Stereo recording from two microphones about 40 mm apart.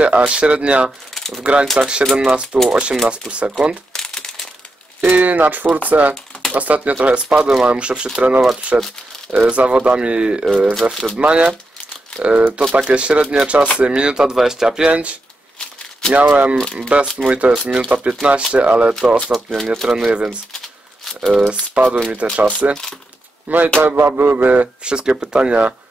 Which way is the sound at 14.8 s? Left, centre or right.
Right.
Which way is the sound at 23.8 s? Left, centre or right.
Right.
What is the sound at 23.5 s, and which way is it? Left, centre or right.
A man's voice, right.